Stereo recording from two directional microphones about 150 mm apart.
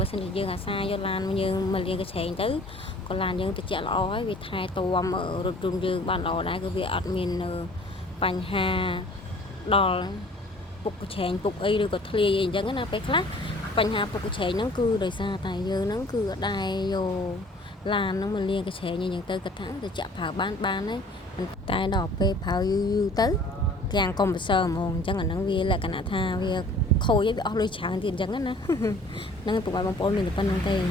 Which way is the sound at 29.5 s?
30° left (ahead or behind).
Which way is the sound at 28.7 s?
20° left (ahead or behind).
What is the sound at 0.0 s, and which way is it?
Speech, 40° left (ahead or behind).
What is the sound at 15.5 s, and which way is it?
A woman's voice, 30° left (ahead or behind).